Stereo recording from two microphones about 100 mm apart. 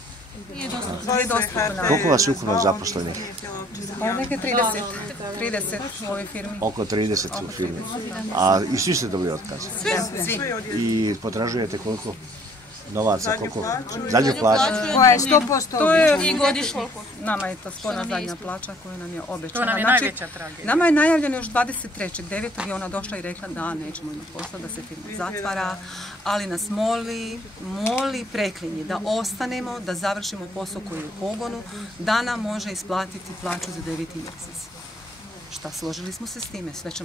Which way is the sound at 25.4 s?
5° left (ahead or behind).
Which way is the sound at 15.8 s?
15° left (ahead or behind).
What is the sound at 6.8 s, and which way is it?
Speech, 40° right (ahead or behind).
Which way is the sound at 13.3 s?
35° left (ahead or behind).